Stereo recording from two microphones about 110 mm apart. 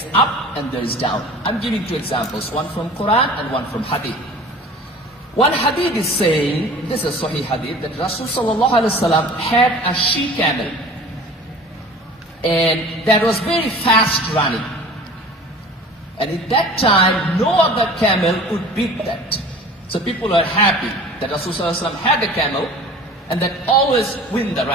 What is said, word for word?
up and there is down. I'm giving two examples, one from Quran and one from Hadith. One Hadith is saying, this is a Sahih Hadith, that Rasul Sallallahu Alaihi Wasallam had a she camel, and that was very fast running. And at that time, no other camel would beat that. So people are happy that Rasul Sallallahu Alaihi Wasallam had a camel, and that always win the race.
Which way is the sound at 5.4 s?
60° left (ahead or behind).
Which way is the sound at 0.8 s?
60° left (ahead or behind).